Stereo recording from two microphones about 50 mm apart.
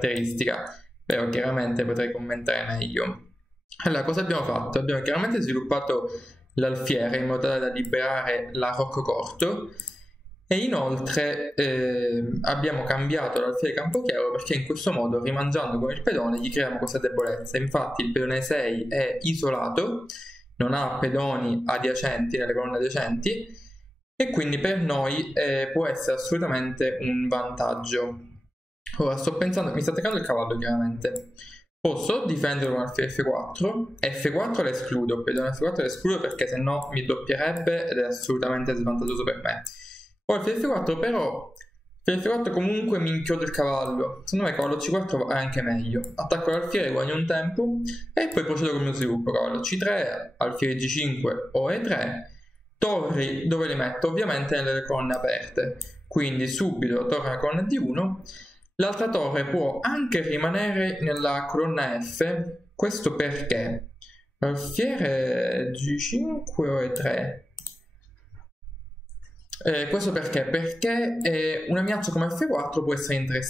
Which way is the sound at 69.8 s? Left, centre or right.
Centre.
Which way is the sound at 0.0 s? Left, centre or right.
Centre.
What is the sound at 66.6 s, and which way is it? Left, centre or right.
Speech, centre.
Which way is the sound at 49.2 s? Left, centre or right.
Centre.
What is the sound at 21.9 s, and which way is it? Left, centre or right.
Speech, centre.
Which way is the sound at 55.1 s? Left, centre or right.
Centre.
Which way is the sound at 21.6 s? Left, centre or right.
Centre.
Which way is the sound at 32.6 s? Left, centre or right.
Centre.